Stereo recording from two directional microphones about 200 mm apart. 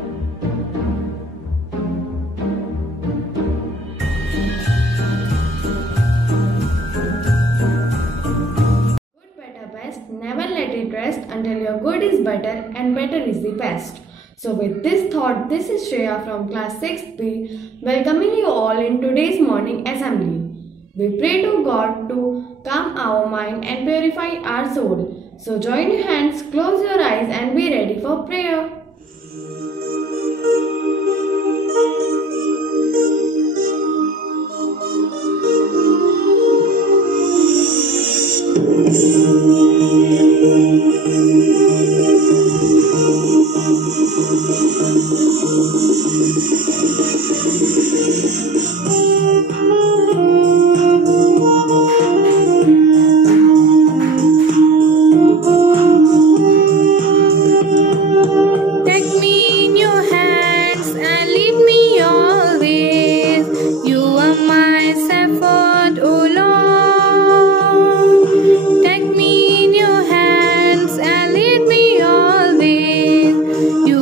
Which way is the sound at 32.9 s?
40° right (ahead or behind).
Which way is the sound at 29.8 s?
50° right (ahead or behind).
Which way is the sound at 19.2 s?
Centre (ahead or behind).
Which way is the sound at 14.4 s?
Centre (ahead or behind).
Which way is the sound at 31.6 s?
50° right (ahead or behind).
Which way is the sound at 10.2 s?
Centre (ahead or behind).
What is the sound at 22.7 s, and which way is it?
A woman's voice, centre (ahead or behind).